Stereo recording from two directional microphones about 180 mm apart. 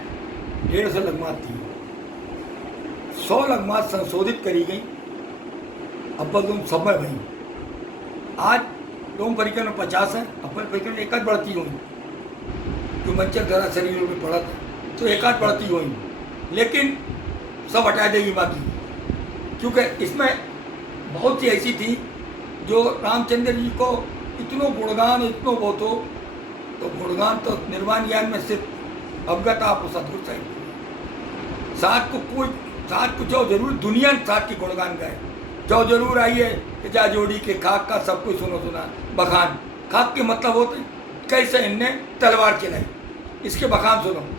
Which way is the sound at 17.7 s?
15° right (ahead or behind).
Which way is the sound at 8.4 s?
15° right (ahead or behind).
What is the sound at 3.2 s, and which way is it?
Speech, 15° right (ahead or behind).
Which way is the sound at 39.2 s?
15° right (ahead or behind).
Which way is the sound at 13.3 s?
15° right (ahead or behind).